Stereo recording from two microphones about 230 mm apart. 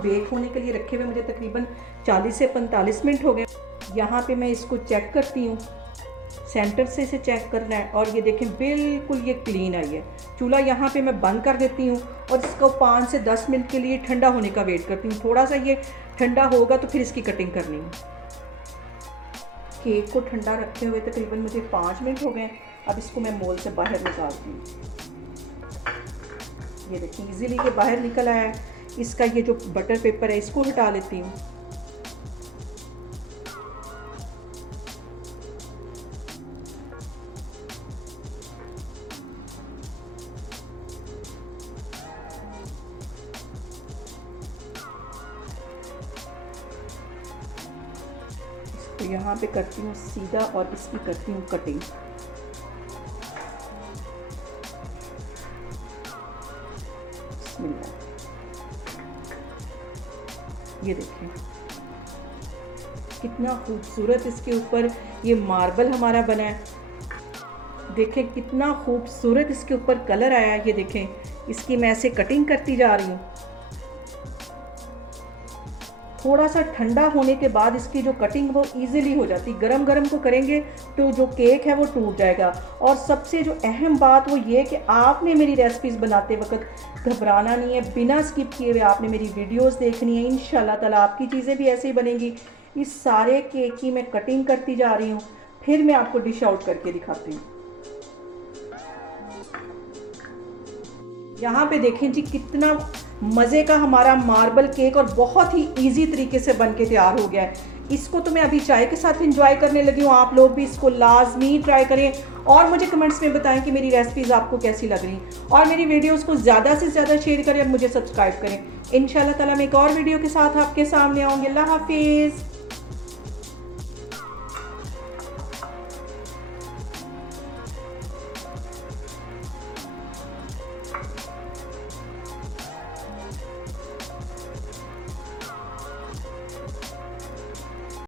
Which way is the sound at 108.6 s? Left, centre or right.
Right.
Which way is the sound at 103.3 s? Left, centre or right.
Right.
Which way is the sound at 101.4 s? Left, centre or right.
Right.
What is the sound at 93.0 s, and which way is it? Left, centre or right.
A woman's voice, right.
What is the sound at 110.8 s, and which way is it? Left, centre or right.
A woman's voice, right.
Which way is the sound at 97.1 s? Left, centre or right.
Right.